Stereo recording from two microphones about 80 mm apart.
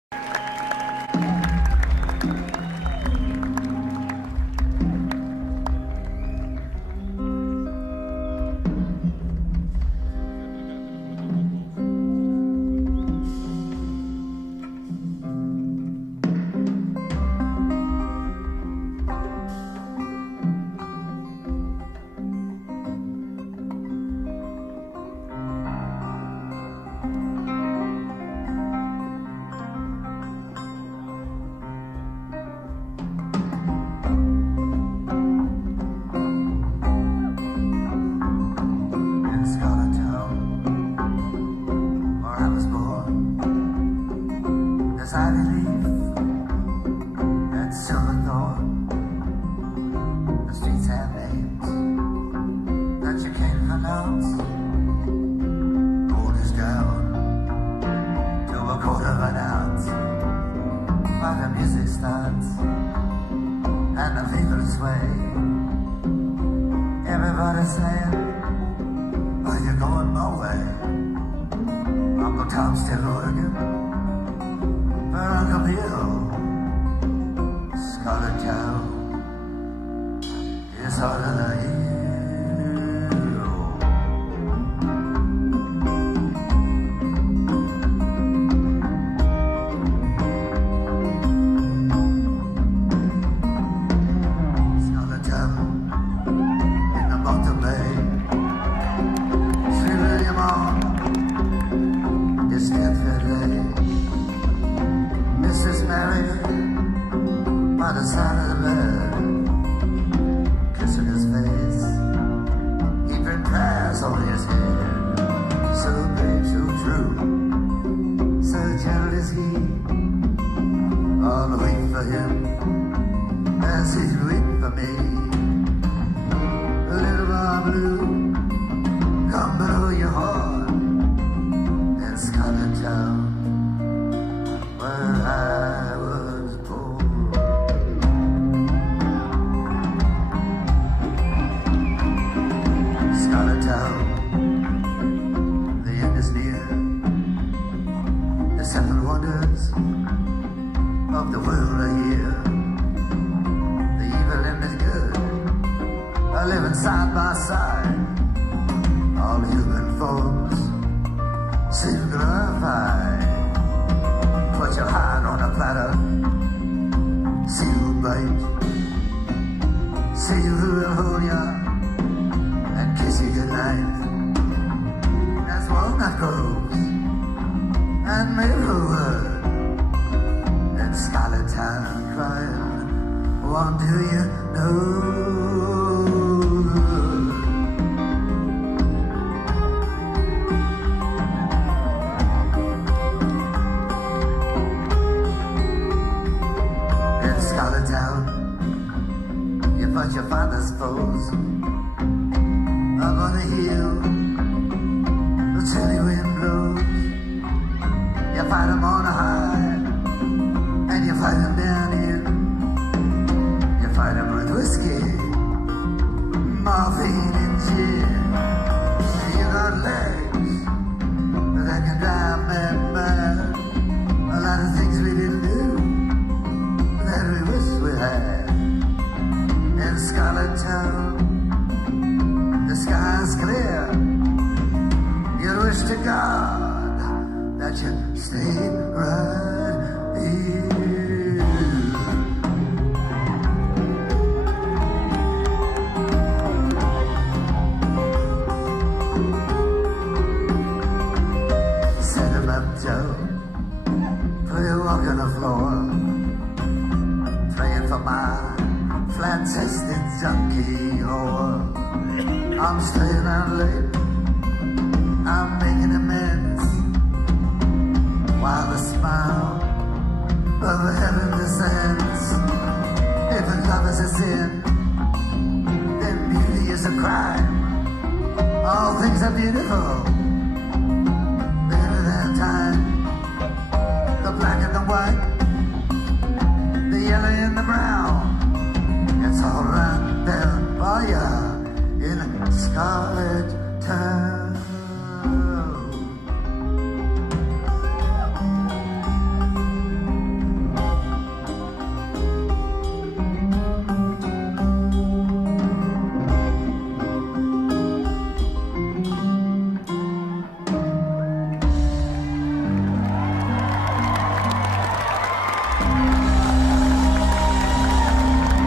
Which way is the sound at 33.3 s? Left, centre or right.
Right.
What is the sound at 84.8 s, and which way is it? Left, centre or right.
Music, right.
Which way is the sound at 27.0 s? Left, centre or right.
Right.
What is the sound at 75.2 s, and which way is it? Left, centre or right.
Speech, right.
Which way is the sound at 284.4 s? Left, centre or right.
Right.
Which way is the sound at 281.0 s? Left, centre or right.
Right.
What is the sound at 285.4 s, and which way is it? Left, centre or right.
Music, left.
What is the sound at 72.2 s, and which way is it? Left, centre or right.
Speech, right.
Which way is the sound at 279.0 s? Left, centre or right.
Right.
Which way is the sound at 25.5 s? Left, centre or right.
Right.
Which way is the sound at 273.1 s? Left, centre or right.
Right.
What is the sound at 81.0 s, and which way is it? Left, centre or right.
Speech, right.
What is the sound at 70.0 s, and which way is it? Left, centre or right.
Speech, right.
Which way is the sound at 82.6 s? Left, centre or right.
Right.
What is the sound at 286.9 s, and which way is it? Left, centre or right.
Music, right.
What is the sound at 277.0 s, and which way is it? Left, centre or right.
Music, right.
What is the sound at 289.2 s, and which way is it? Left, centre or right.
Music, right.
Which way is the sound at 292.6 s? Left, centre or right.
Right.